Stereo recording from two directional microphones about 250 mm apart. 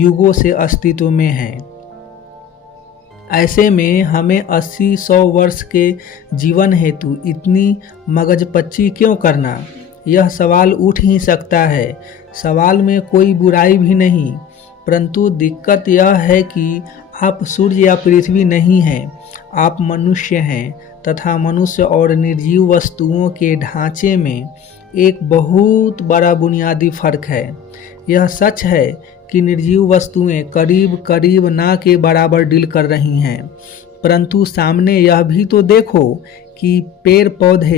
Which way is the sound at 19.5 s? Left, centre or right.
Left.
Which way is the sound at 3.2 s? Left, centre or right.
Left.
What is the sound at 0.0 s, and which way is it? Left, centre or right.
Speech, left.